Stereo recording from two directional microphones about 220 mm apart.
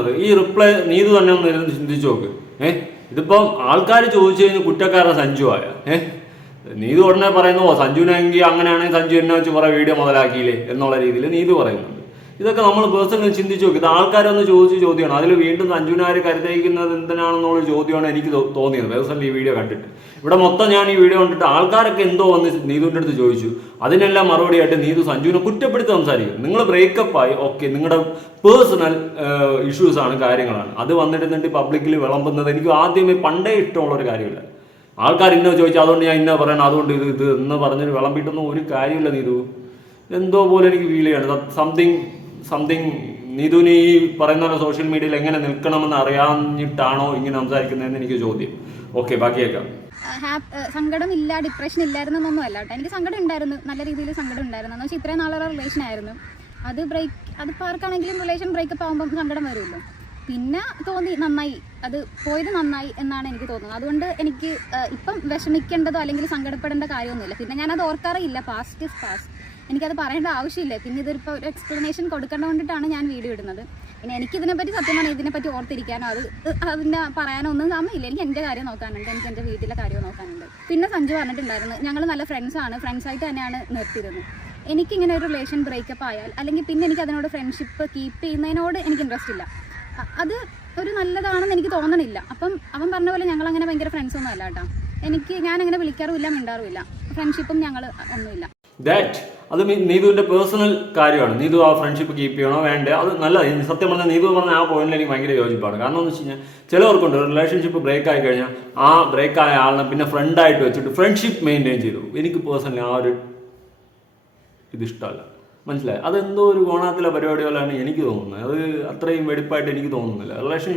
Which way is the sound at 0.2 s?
Centre (ahead or behind).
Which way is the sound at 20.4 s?
Centre (ahead or behind).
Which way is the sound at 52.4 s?
10° left (ahead or behind).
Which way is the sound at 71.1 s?
Centre (ahead or behind).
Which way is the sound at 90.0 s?
10° left (ahead or behind).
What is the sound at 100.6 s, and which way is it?
Speech, centre (ahead or behind).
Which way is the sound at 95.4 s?
10° left (ahead or behind).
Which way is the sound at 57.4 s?
10° left (ahead or behind).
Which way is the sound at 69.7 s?
10° left (ahead or behind).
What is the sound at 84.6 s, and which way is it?
A woman's voice, 10° left (ahead or behind).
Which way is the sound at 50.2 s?
10° left (ahead or behind).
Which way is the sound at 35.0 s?
Centre (ahead or behind).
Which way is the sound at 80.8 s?
5° left (ahead or behind).